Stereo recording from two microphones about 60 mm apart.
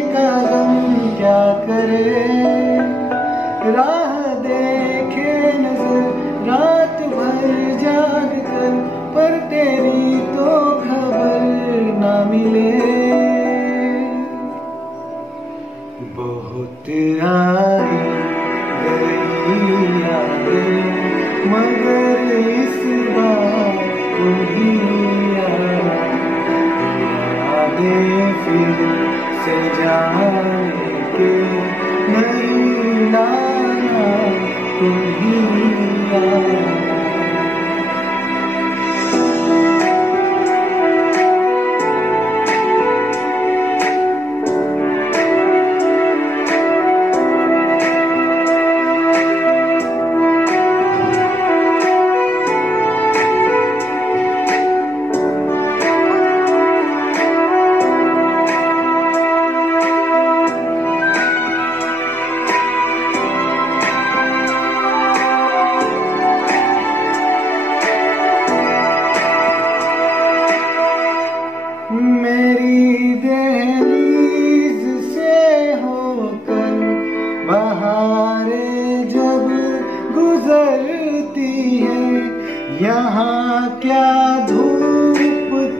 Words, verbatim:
कदम क्या करे, राह देखे नजर रात भर जाग कर, पर तेरी तो खबर ना मिले। बहुत आई गई यादें मगर इस बार तुम्हीं यादें फिर से जाने के नहीं लाना तुम्हीं याद। मेरी दहलीज से होकर बहारें जब गुजरती है, यहाँ क्या धूप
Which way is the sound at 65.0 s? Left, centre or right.
Left.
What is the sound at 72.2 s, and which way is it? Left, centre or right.
Mantra, right.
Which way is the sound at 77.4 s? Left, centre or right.
Right.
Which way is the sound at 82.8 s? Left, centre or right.
Centre.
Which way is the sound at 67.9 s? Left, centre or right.
Left.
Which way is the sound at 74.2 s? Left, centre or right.
Right.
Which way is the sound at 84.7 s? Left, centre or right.
Left.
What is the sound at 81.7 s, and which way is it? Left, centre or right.
Music, right.